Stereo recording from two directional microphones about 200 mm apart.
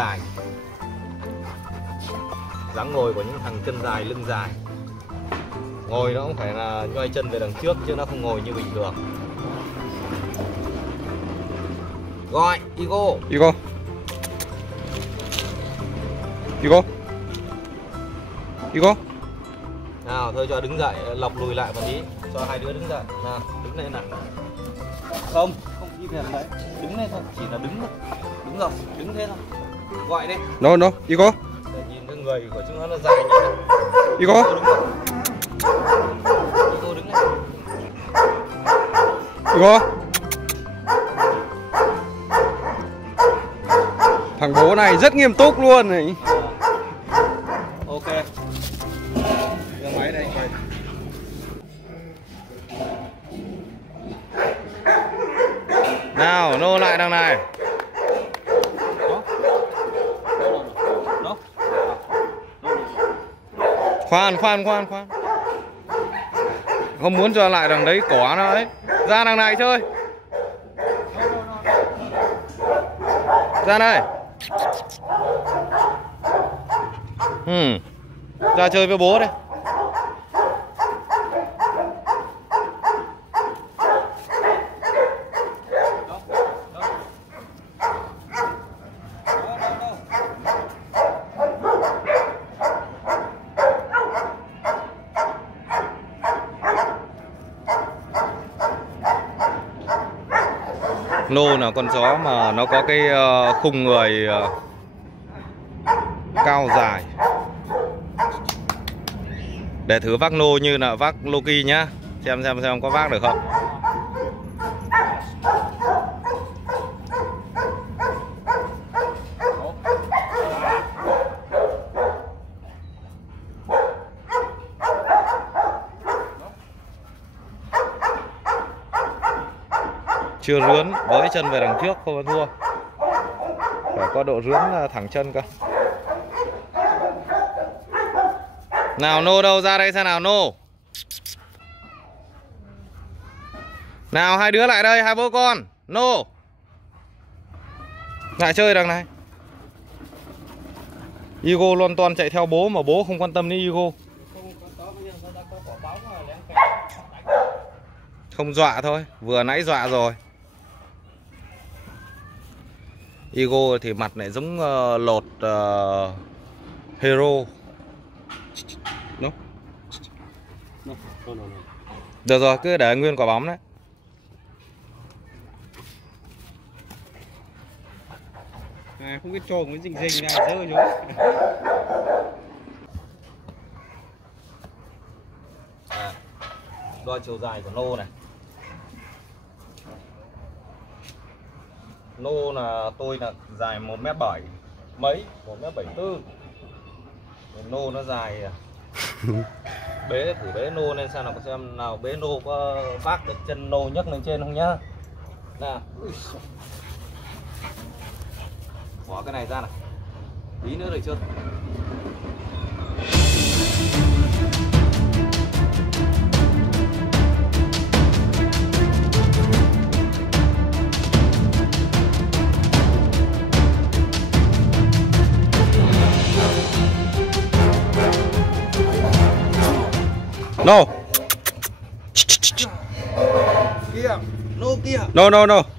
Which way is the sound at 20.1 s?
5° left (ahead or behind).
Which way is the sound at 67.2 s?
5° left (ahead or behind).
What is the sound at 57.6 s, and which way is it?
Dog, 55° left (ahead or behind).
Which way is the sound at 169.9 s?
60° left (ahead or behind).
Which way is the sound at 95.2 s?
10° right (ahead or behind).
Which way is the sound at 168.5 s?
60° left (ahead or behind).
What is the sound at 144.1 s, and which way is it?
Speech, centre (ahead or behind).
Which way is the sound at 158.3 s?
Centre (ahead or behind).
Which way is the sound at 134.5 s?
15° right (ahead or behind).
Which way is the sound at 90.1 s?
30° left (ahead or behind).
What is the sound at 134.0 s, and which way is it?
Speech, centre (ahead or behind).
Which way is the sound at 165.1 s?
Centre (ahead or behind).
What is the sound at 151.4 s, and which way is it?
Speech, 5° right (ahead or behind).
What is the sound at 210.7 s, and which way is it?
Speech, centre (ahead or behind).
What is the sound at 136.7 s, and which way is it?
Dog, 55° right (ahead or behind).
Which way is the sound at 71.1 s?
50° left (ahead or behind).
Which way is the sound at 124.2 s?
10° right (ahead or behind).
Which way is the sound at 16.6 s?
5° left (ahead or behind).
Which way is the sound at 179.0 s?
60° left (ahead or behind).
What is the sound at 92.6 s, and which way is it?
Dog, 10° left (ahead or behind).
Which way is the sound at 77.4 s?
5° left (ahead or behind).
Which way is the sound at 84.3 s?
50° right (ahead or behind).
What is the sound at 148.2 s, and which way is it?
Speech, centre (ahead or behind).